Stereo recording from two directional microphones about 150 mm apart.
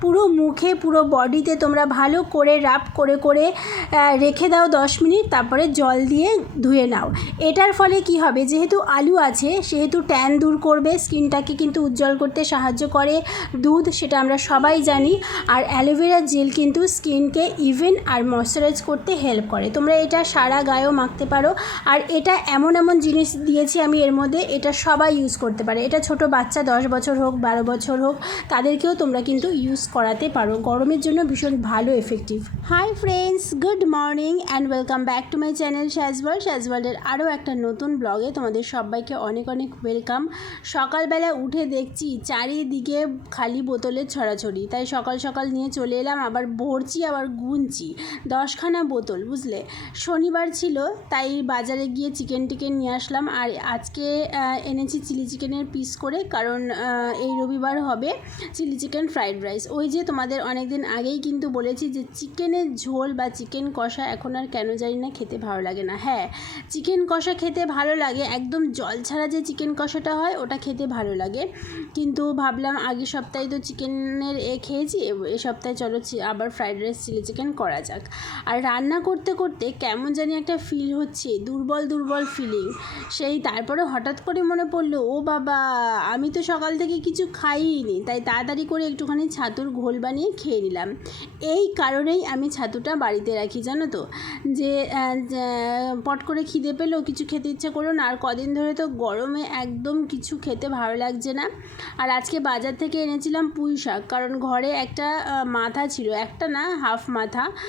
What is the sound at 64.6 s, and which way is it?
A woman's voice, 25° left (ahead or behind).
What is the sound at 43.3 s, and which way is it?
A woman's voice, 30° left (ahead or behind).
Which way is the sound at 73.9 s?
15° left (ahead or behind).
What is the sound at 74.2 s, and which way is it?
A woman's voice, 30° left (ahead or behind).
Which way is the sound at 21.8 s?
25° left (ahead or behind).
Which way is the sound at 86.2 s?
25° left (ahead or behind).